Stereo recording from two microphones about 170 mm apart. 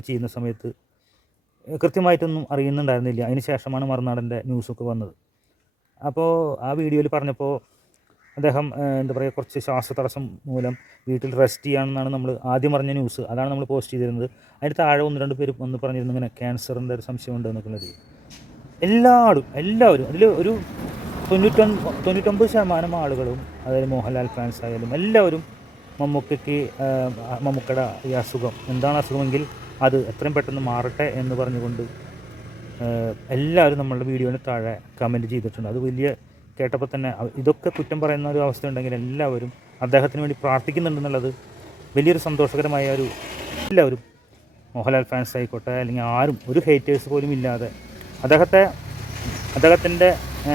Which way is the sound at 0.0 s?
15° right (ahead or behind).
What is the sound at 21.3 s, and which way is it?
Speech, 20° right (ahead or behind).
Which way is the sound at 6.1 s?
15° right (ahead or behind).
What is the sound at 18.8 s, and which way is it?
Speech, 15° right (ahead or behind).